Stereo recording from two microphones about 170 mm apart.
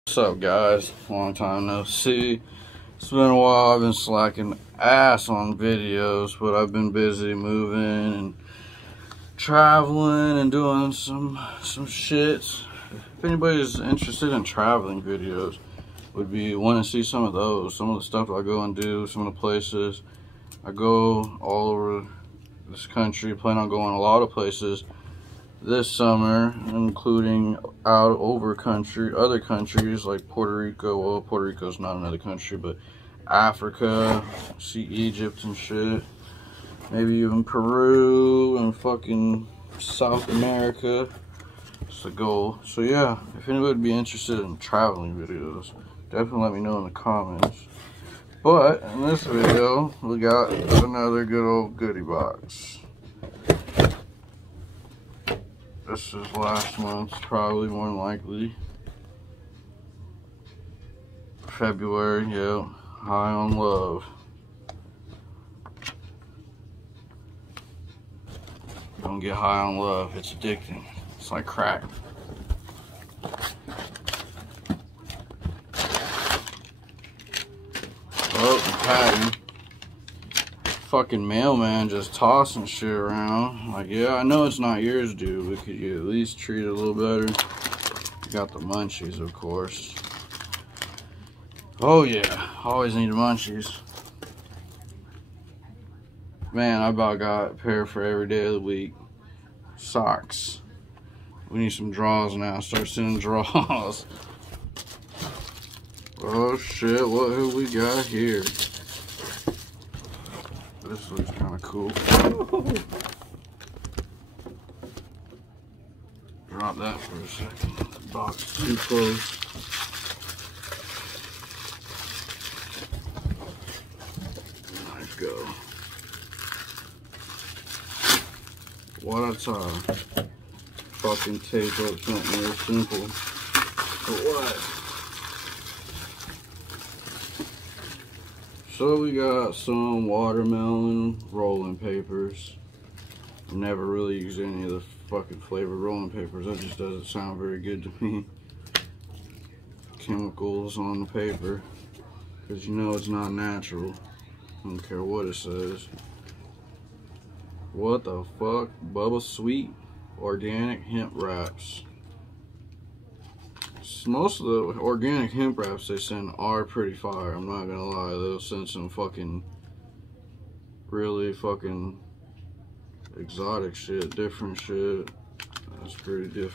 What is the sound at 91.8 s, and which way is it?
Speech, 5° right (ahead or behind).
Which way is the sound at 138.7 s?
10° left (ahead or behind).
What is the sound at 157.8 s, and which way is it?
Speech, 5° left (ahead or behind).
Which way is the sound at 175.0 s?
5° right (ahead or behind).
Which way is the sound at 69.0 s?
5° right (ahead or behind).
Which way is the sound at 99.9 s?
5° left (ahead or behind).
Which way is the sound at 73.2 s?
30° right (ahead or behind).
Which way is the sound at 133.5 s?
10° left (ahead or behind).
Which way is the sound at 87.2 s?
25° left (ahead or behind).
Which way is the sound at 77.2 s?
75° left (ahead or behind).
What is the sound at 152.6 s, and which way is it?
Speech, 10° right (ahead or behind).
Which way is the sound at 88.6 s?
5° right (ahead or behind).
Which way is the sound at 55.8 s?
5° left (ahead or behind).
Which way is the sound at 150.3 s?
Centre (ahead or behind).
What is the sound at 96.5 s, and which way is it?
Speech, centre (ahead or behind).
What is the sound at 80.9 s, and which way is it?
Speech, 5° right (ahead or behind).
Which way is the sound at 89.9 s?
20° left (ahead or behind).